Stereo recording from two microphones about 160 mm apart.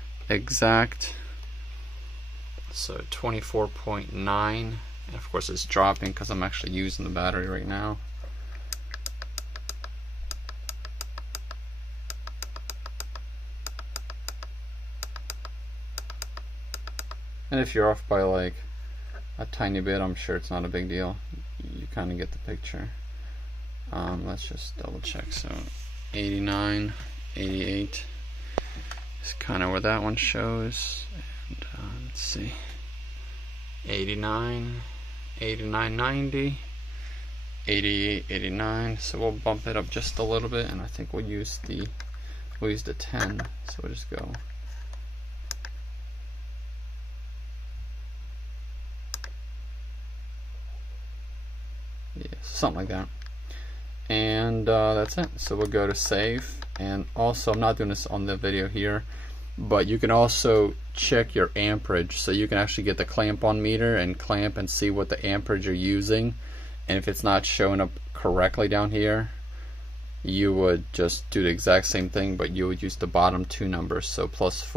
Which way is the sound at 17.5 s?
10° right (ahead or behind).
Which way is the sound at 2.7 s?
5° right (ahead or behind).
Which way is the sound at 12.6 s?
15° left (ahead or behind).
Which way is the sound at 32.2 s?
15° left (ahead or behind).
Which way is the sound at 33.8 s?
5° left (ahead or behind).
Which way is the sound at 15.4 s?
15° left (ahead or behind).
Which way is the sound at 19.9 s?
15° right (ahead or behind).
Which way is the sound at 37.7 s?
5° left (ahead or behind).